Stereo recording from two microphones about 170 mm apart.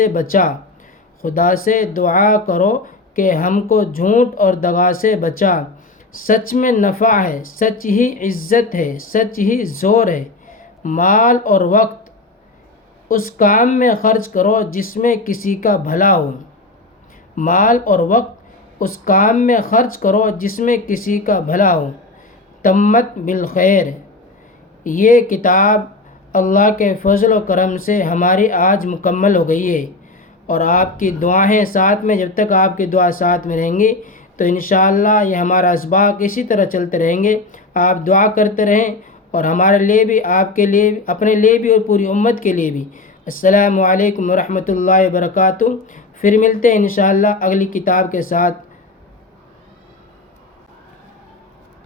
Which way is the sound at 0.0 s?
55° left (ahead or behind).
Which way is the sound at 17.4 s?
55° left (ahead or behind).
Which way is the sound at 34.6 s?
55° left (ahead or behind).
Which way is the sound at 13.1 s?
55° left (ahead or behind).